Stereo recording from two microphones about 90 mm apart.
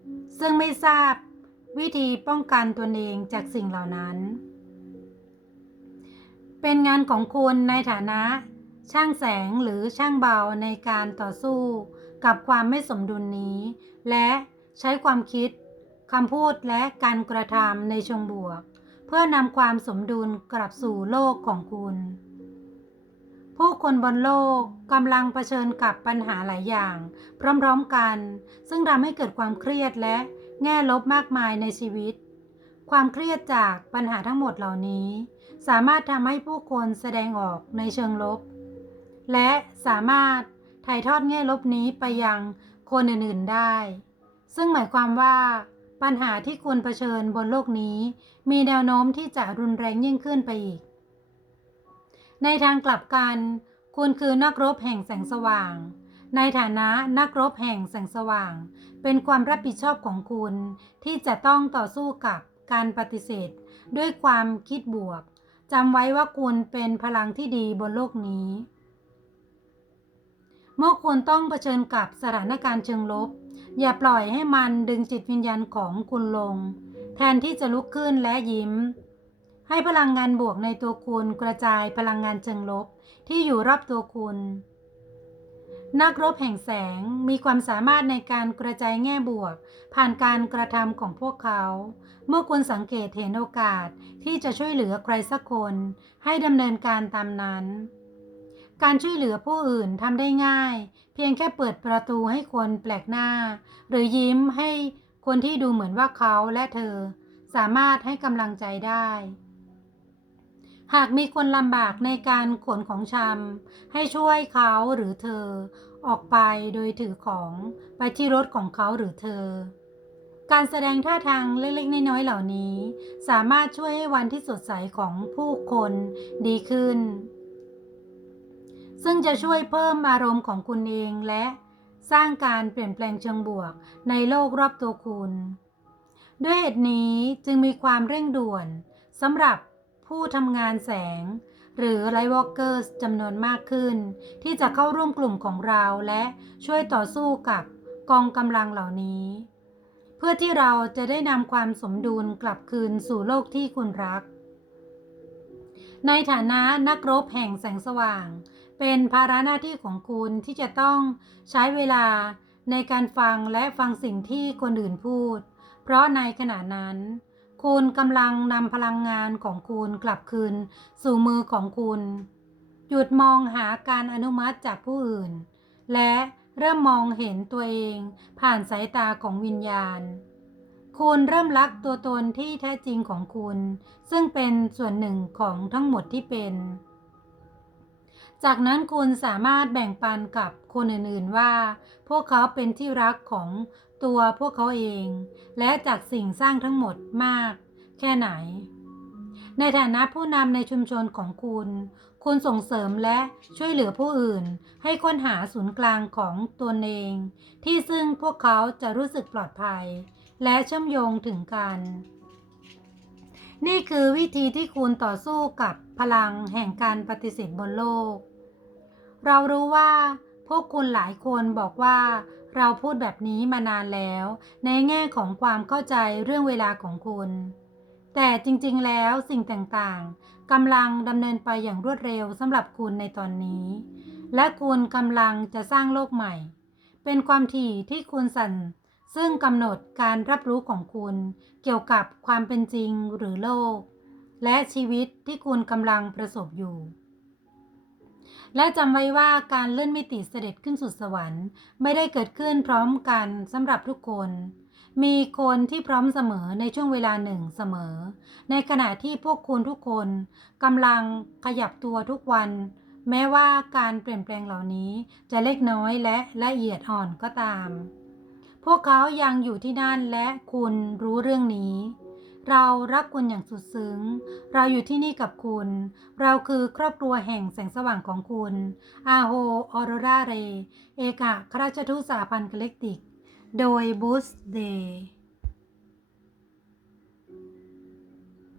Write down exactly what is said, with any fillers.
ซึ่งไม่ทราบวิธีป้องกันตนเองจากสิ่งเหล่านั้นเป็นงานของคุณในฐานะช่างแสงหรือช่างเบาในการต่อสู้กับความไม่สมดุลนี้และใช้ความคิดคำพูดและการกระทำในเชิงบวกเพื่อนำความสมดุลกลับสู่โลกของคุณผู้คนบนโลกกำลังเผชิญกับปัญหาหลายอย่างพร้อมๆกันซึ่งทำให้เกิดความเครียดและแง่ลบมากมายในชีวิตความเครียดจากปัญหาทั้งหมดเหล่านี้สามารถทำให้ผู้คนแสดงออกในเชิงลบและสามารถถ่ายทอดแง่ลบนี้ไปยังคนอื่นๆได้ซึ่งหมายความว่าปัญหาที่คุณเผชิญบนโลกนี้มีแนวโน้มที่จะรุนแรงยิ่งขึ้นไปอีกในทางกลับกันคุณคือนักรบแห่งแสงสว่างในฐานะนักรบแห่งแสงสว่างเป็นความรับผิดชอบของคุณที่จะต้องต่อสู้กับการปฏิเสธด้วยความคิดบวกจำไว้ว่าคุณเป็นพลังที่ดีบนโลกนี้เมื่อคุณต้องเผชิญกับสถานการณ์เชิงลบอย่าปล่อยให้มันดึงจิตวิญญาณของคุณลงแทนที่จะลุกขึ้นและยิ้มให้พลังงานบวกในตัวคุณกระจายพลังงานเชิงลบที่อยู่รอบตัวคุณนักรบแห่งแสงมีความสามารถในการกระจายแง่บวกผ่านการกระทำของพวกเขาเมื่อคุณสังเกตเห็นโอกาสที่จะช่วยเหลือใครสักคนให้ดำเนินการตามนั้นการช่วยเหลือผู้อื่นทำได้ง่ายเพียงแค่เปิดประตูให้คนแปลกหน้าหรือยิ้มให้คนที่ดูเหมือนว่าเขาและเธอสามารถให้กำลังใจได้หากมีคนลำบากในการขนของชำให้ช่วยเขาหรือเธอออกไปโดยถือของไปที่รถของเขาหรือเธอการแสดงท่าทางเล็กๆน้อยๆเหล่านี้สามารถช่วยให้วันที่สดใสของผู้คนดีขึ้นซึ่งจะช่วยเพิ่มอารมณ์ของคุณเองและสร้างการเปลี่ยนแปลงเชิงบวกในโลกรอบตัวคุณด้วยเหตุนี้จึงมีความเร่งด่วนสำหรับผู้ทำงานแสงหรือไลท์วอล์กเกอร์จำนวนมากขึ้นที่จะเข้าร่วมกลุ่มของเราและช่วยต่อสู้กับกองกำลังเหล่านี้เพื่อที่เราจะได้นำความสมดุลกลับคืนสู่โลกที่คุณรักในฐานะนักรบแห่งแสงสว่างเป็นภาระหน้าที่ของคุณที่จะต้องใช้เวลาในการฟังและฟังสิ่งที่คนอื่นพูดเพราะในขณะนั้นคุณกำลังนำพลังงานของคุณกลับคืนสู่มือของคุณหยุดมองหาการอนุมัติจากผู้อื่นและเริ่มมองเห็นตัวเองผ่านสายตาของวิญญาณคุณเริ่มรักตัวตนที่แท้จริงของคุณซึ่งเป็นส่วนหนึ่งของทั้งหมดที่เป็นจากนั้นคุณสามารถแบ่งปันกับคนอื่นๆว่าพวกเขาเป็นที่รักของตัวพวกเขาเองและจากสิ่งสร้างทั้งหมดมากแค่ไหนในฐานะผู้นำในชุมชนของคุณคุณส่งเสริมและช่วยเหลือผู้อื่นให้ค้นหาศูนย์กลางของตนเองที่ซึ่งพวกเขาจะรู้สึกปลอดภัยและเชื่อมโยงถึงกันนี่คือวิธีที่คุณต่อสู้กับพลังแห่งการปฏิเสธบนโลกเรารู้ว่าพวกคุณหลายคนบอกว่าเราพูดแบบนี้มานานแล้วในแง่ของความเข้าใจเรื่องเวลาของคุณแต่จริงๆแล้วสิ่งต่างๆกำลังดำเนินไปอย่างรวดเร็วสำหรับคุณในตอนนี้และคุณกำลังจะสร้างโลกใหม่เป็นความถี่ที่คุณสั่นซึ่งกำหนดการรับรู้ของคุณเกี่ยวกับความเป็นจริงหรือโลกและชีวิตที่คุณกำลังประสบอยู่และจำไว้ว่าการเลื่อนมิติเสด็จขึ้นสู่สวรรค์ไม่ได้เกิดขึ้นพร้อมกันสำหรับทุกคนมีคนที่พร้อมเสมอในช่วงเวลาหนึ่งเสมอในขณะที่พวกคุณทุกคนกำลังขยับตัวทุกวันแม้ว่าการเปลี่ยนแปลงเหล่านี้จะเล็กน้อยและละเอียดอ่อนก็ตามพวกเขายังอยู่ที่นั่นและคุณรู้เรื่องนี้เรารักคุณอย่างสุดซึ้งเราอยู่ที่นี่กับคุณเราคือครอบครัวแห่งแสงสว่างของคุณอาโฮออโรราเรเอกอัครราชทูตสหพันธ์กาแล็กติกโดยบูสเดย์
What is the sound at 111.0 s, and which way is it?
Speech, 50° right (ahead or behind).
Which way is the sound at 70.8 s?
45° right (ahead or behind).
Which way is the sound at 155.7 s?
50° right (ahead or behind).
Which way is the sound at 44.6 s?
45° right (ahead or behind).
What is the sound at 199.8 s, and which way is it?
Speech, 55° right (ahead or behind).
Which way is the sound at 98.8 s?
50° right (ahead or behind).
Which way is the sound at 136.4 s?
45° right (ahead or behind).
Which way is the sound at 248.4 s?
50° right (ahead or behind).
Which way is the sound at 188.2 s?
50° right (ahead or behind).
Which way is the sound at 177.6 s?
50° right (ahead or behind).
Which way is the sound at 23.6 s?
40° right (ahead or behind).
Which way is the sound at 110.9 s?
50° right (ahead or behind).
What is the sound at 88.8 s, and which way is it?
A woman's voice, 45° right (ahead or behind).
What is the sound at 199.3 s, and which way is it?
Music, 55° right (ahead or behind).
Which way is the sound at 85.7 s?
50° right (ahead or behind).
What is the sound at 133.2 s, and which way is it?
A woman's voice, 45° right (ahead or behind).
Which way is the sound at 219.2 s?
45° right (ahead or behind).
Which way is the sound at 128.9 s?
45° right (ahead or behind).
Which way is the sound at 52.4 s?
45° right (ahead or behind).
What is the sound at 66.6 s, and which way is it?
Speech, 50° right (ahead or behind).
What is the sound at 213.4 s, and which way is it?
Speech, 30° right (ahead or behind).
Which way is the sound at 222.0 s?
50° right (ahead or behind).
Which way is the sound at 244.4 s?
55° right (ahead or behind).